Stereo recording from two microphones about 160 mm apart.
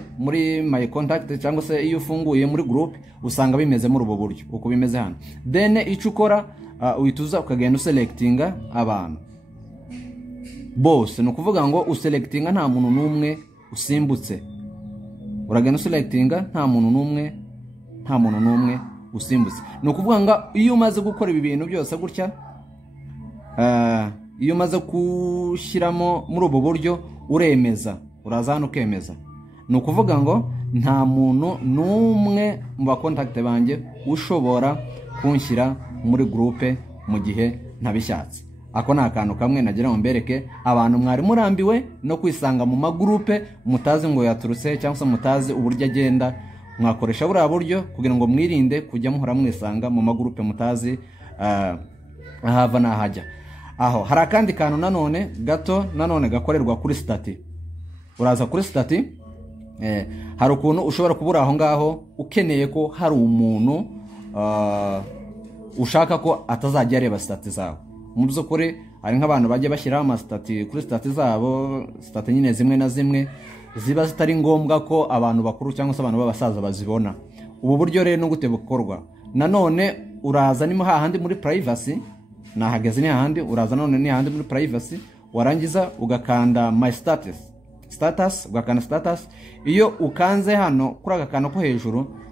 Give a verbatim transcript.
muri my contact cyangwa se iyo ufunguye muri group usanga bimeze muri ubu buryo uko bimeze hano. Then icyo ukora uh, uhituza ukagenda uselectinga abantu bose, no kuvuga ngo uselectinga nta muntu numwe usimbutse. Uragenda uselectinga nta muntu numwe nta muntu numwe usimbutse. No kuvuga ngo iyo umaze gukora ibi bintu byose gutya uh, iyo umaze kushyiramo muri ubu buryo uremeza, uraza hano ukemeza. No kuvuga ngo nta muntu numwe mu ba contact banjye ushobora kunshyira muri groupe mu gihe ntabishatse. Ako na akantu kamwe nagira ngo mbereke abantu mwari murambiwe no kwisanga mu magroupe mutazi ngo yaturutse cyangwa se mutazi uburyo agenda, mwakoresha buriya buryo kugira ngo mwirinde kujya muhora mwisanga mu magroupe mutazi uh, ahava nahajya. Aho hari akandi kantu nanone gato nanone gakorerwa kuri stati. Uraza kuri stati eh, hari ukuntu ushobora kubura aho ngaho ukeneye ko hari umuntu uh, ushaka ko atazajya areba stati zawe. Mu by'ukuri hari nk'abantu bajya bashyiraho ama stati kuri stati zabo, stati nyine zimwe na zimwe ziba zitari ngombwa ko abantu bakuru cyangwa se abantu b'abasaza bazibona. Ubu buryo rero n'ugute bukorwa nanone uraza nimo hahandi muri privacy, nahageze ni hahandi uraza none ni hahandi muri privacy, warangiza ugakanda my status status ugakanda status. Iyo ukanze hano kuri aka kantu ko hejuru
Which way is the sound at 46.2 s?
5° right (ahead or behind).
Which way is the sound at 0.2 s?
10° right (ahead or behind).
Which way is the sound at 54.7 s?
Centre (ahead or behind).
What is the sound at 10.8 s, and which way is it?
Speech, 5° right (ahead or behind).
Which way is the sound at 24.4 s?
5° right (ahead or behind).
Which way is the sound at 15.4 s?
5° right (ahead or behind).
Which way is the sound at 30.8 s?
15° right (ahead or behind).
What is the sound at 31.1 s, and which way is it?
A man's voice, 5° right (ahead or behind).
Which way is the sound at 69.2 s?
Centre (ahead or behind).